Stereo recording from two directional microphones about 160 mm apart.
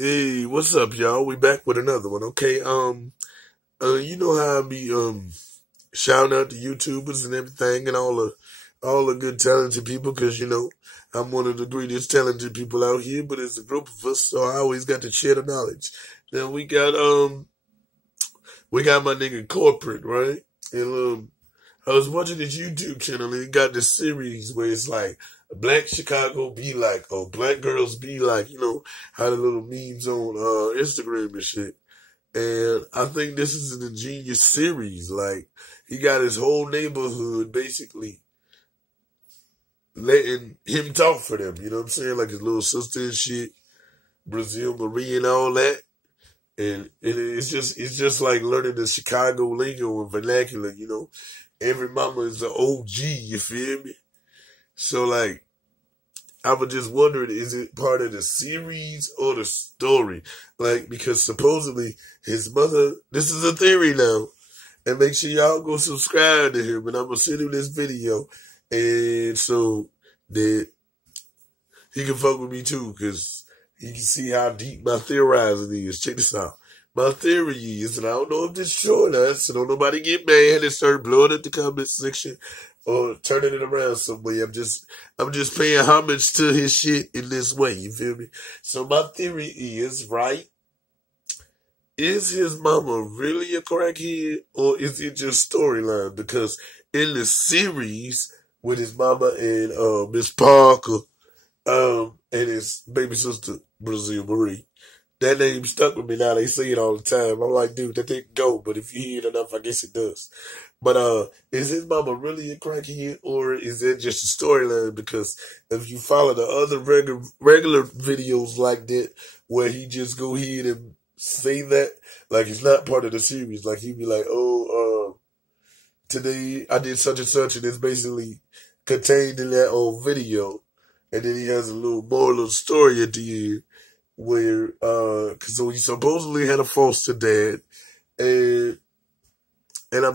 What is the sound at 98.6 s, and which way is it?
Speech, 30° right (ahead or behind).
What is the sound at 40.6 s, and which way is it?
Speech, centre (ahead or behind).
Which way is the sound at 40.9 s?
20° right (ahead or behind).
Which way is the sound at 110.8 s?
Centre (ahead or behind).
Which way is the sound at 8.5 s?
20° right (ahead or behind).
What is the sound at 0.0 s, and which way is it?
Speech, 15° right (ahead or behind).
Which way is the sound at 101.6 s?
20° right (ahead or behind).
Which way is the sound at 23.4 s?
Centre (ahead or behind).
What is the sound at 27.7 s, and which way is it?
Speech, 10° left (ahead or behind).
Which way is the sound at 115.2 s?
20° right (ahead or behind).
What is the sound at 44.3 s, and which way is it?
Speech, 10° right (ahead or behind).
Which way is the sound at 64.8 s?
20° right (ahead or behind).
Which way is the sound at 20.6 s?
20° right (ahead or behind).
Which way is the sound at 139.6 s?
20° right (ahead or behind).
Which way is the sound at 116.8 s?
15° right (ahead or behind).